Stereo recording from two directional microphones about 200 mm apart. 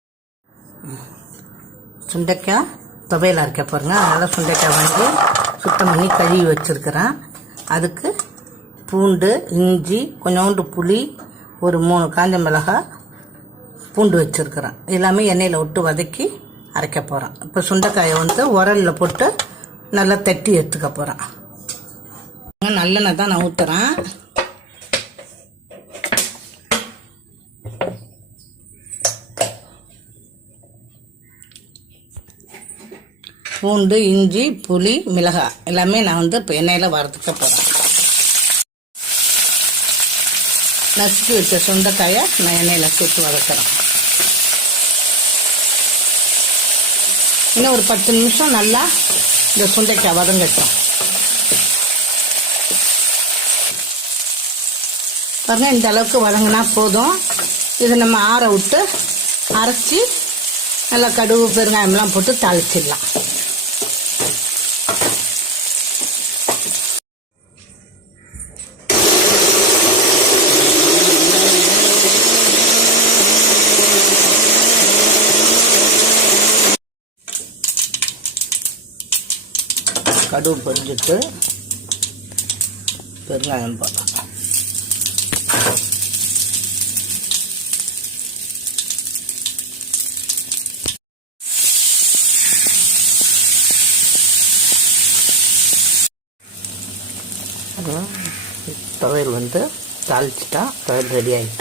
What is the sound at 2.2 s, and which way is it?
Speech, 20° right (ahead or behind).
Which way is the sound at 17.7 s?
15° right (ahead or behind).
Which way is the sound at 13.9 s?
15° right (ahead or behind).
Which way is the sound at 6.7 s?
10° right (ahead or behind).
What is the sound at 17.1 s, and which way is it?
Speech, 30° right (ahead or behind).